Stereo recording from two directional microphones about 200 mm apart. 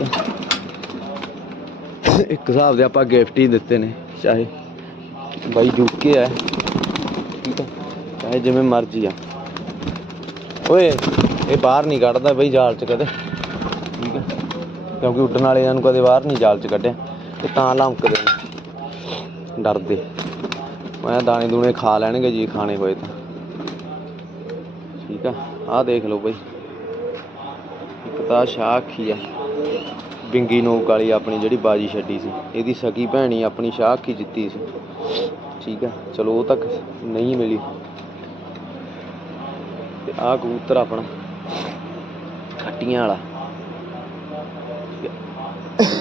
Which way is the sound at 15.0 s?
10° left (ahead or behind).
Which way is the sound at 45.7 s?
20° right (ahead or behind).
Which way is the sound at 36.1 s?
Centre (ahead or behind).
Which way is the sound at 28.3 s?
5° left (ahead or behind).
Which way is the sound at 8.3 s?
5° left (ahead or behind).